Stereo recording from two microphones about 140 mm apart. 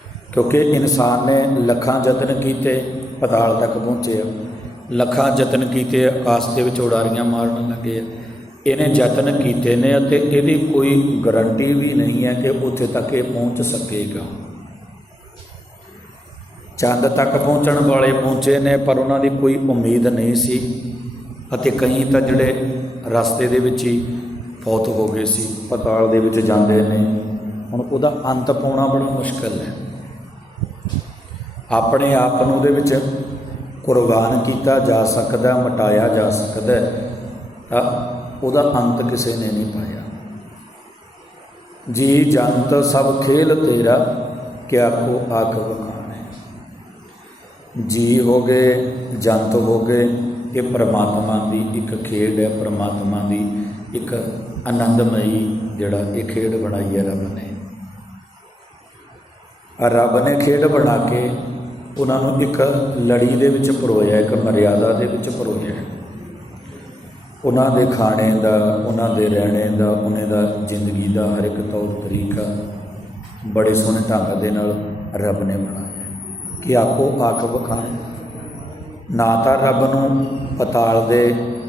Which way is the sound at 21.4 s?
5° left (ahead or behind).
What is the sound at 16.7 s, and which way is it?
A man's voice, 20° left (ahead or behind).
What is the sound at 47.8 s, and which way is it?
Mantra, 25° left (ahead or behind).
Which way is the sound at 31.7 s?
10° left (ahead or behind).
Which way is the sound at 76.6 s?
20° left (ahead or behind).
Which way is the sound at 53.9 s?
10° left (ahead or behind).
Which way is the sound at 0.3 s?
15° left (ahead or behind).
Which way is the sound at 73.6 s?
15° left (ahead or behind).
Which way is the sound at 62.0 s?
20° left (ahead or behind).